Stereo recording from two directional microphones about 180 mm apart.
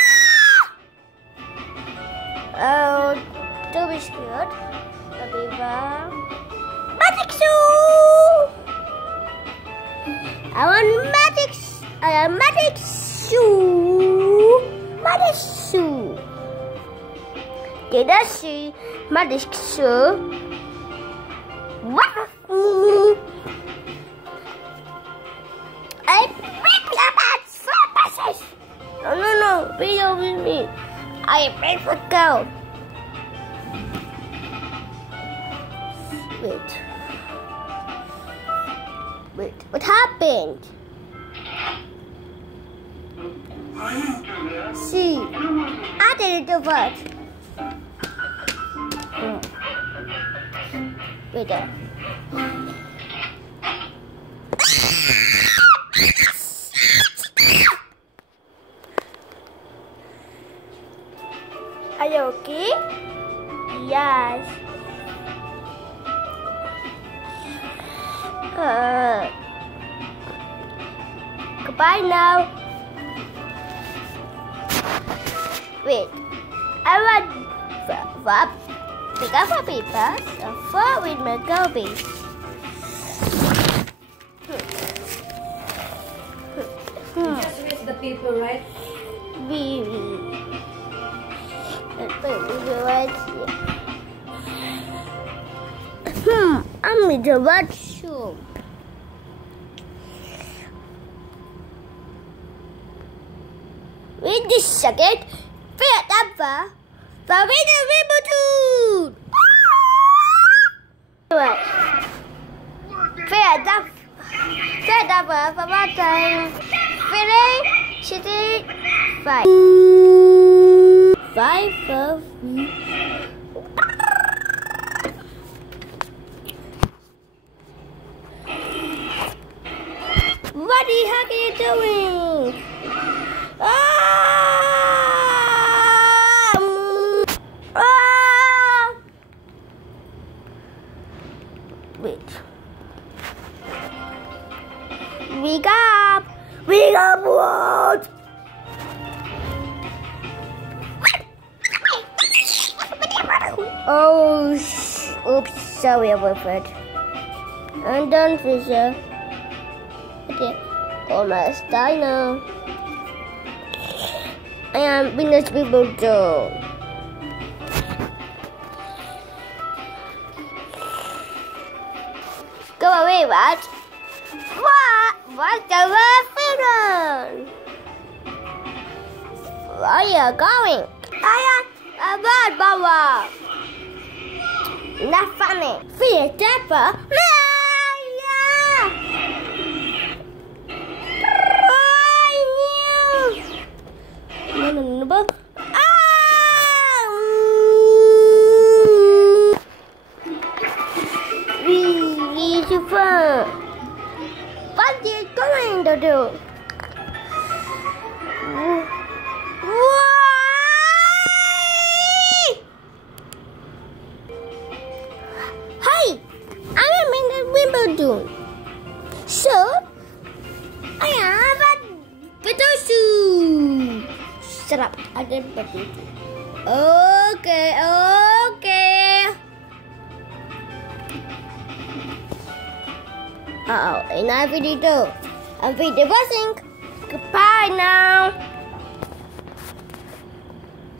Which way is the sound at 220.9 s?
40° right (ahead or behind).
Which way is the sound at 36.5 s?
10° right (ahead or behind).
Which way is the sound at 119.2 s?
10° right (ahead or behind).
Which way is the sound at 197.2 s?
20° right (ahead or behind).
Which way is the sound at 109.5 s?
25° right (ahead or behind).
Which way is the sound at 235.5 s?
35° right (ahead or behind).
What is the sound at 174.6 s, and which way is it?
Music, centre (ahead or behind).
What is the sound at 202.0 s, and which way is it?
Child singing, 15° left (ahead or behind).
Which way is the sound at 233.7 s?
15° right (ahead or behind).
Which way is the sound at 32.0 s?
10° right (ahead or behind).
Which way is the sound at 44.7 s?
15° right (ahead or behind).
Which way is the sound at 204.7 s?
20° right (ahead or behind).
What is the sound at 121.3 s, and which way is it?
A woman's voice, 30° right (ahead or behind).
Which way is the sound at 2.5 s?
10° right (ahead or behind).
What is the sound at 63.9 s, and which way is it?
Music, 5° right (ahead or behind).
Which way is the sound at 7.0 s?
Centre (ahead or behind).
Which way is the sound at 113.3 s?
10° right (ahead or behind).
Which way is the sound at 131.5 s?
40° right (ahead or behind).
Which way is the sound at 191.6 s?
30° right (ahead or behind).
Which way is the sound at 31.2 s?
20° right (ahead or behind).